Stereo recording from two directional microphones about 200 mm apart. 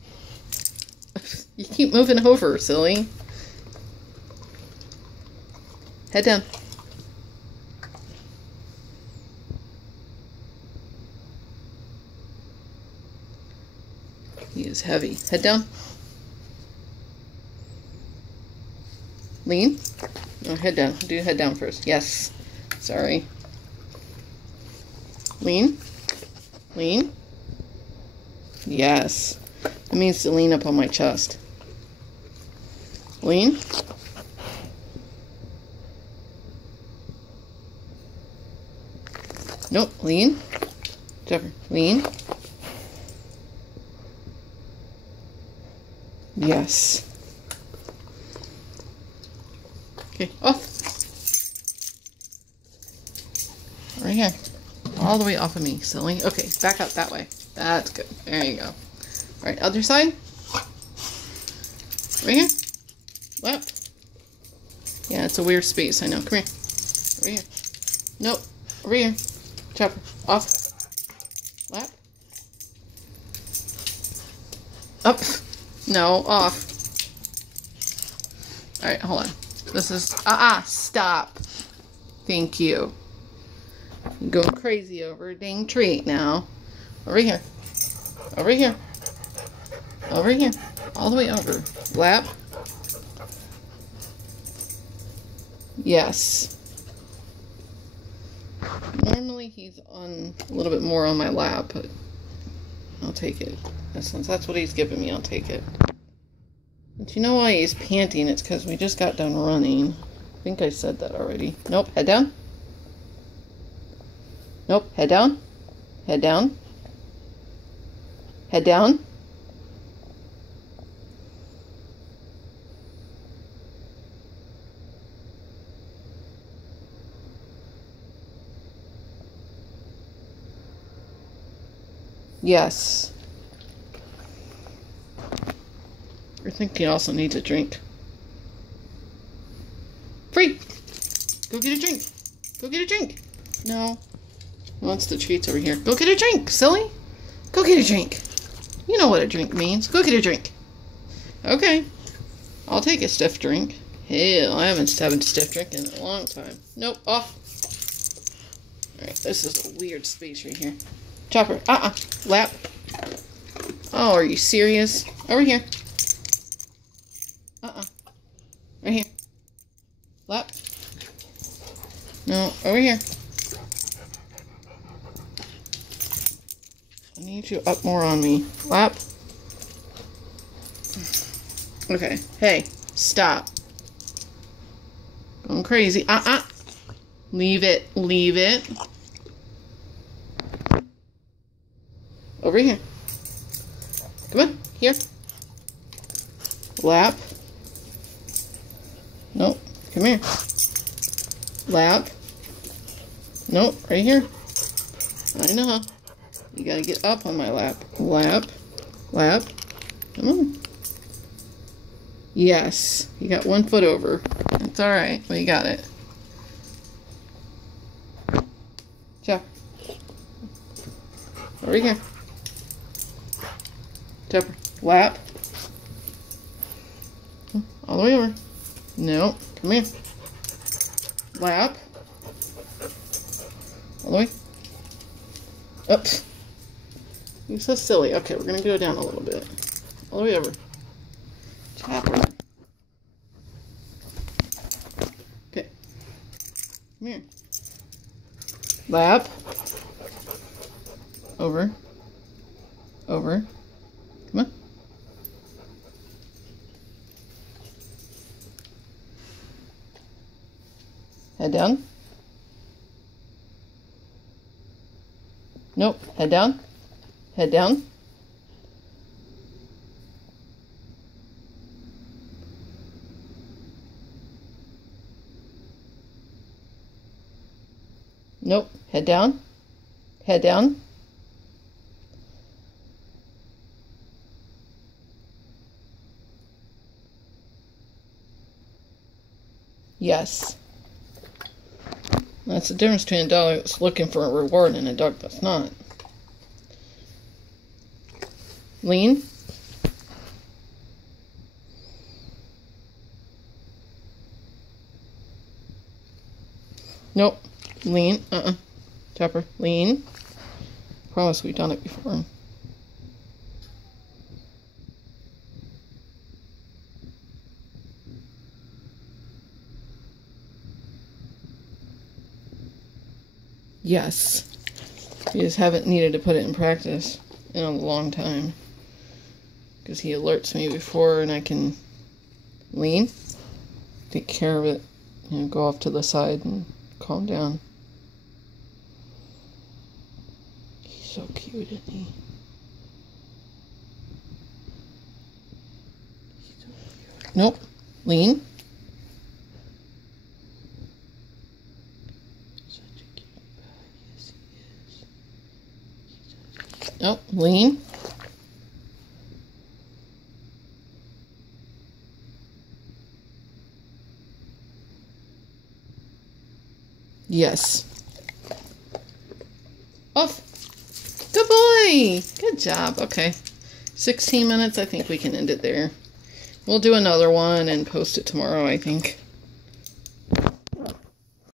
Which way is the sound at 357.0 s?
30° right (ahead or behind).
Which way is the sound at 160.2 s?
5° left (ahead or behind).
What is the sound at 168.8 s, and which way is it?
Speech, 5° right (ahead or behind).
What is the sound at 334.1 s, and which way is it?
Speech, 15° right (ahead or behind).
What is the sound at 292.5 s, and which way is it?
Speech, centre (ahead or behind).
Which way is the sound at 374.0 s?
10° right (ahead or behind).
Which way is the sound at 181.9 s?
Centre (ahead or behind).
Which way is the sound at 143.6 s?
20° right (ahead or behind).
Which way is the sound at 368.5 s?
35° left (ahead or behind).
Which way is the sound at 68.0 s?
10° left (ahead or behind).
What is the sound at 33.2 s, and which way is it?
Speech, 5° right (ahead or behind).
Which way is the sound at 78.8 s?
5° left (ahead or behind).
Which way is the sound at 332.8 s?
10° right (ahead or behind).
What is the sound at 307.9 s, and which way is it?
Speech, 10° right (ahead or behind).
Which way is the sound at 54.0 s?
5° left (ahead or behind).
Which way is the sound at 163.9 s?
Centre (ahead or behind).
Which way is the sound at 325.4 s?
20° right (ahead or behind).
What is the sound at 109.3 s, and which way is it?
Speech, 30° left (ahead or behind).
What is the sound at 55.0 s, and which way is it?
Speech, centre (ahead or behind).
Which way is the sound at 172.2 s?
Centre (ahead or behind).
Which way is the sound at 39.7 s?
5° right (ahead or behind).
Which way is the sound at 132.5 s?
5° left (ahead or behind).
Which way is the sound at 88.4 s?
5° left (ahead or behind).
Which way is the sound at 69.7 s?
10° left (ahead or behind).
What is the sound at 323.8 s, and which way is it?
Speech, 45° right (ahead or behind).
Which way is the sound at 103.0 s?
15° right (ahead or behind).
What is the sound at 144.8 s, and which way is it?
Speech, centre (ahead or behind).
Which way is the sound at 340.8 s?
15° right (ahead or behind).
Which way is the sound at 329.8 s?
15° right (ahead or behind).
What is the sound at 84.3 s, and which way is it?
Speech, 5° right (ahead or behind).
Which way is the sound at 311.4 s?
10° right (ahead or behind).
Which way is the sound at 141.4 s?
5° left (ahead or behind).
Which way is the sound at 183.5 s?
30° left (ahead or behind).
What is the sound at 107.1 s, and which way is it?
Speech, 65° left (ahead or behind).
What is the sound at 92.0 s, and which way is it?
Speech, 15° left (ahead or behind).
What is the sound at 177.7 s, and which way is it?
Speech, 5° right (ahead or behind).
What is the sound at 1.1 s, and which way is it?
Speech, centre (ahead or behind).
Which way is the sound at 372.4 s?
5° left (ahead or behind).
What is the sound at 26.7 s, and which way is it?
Speech, 5° right (ahead or behind).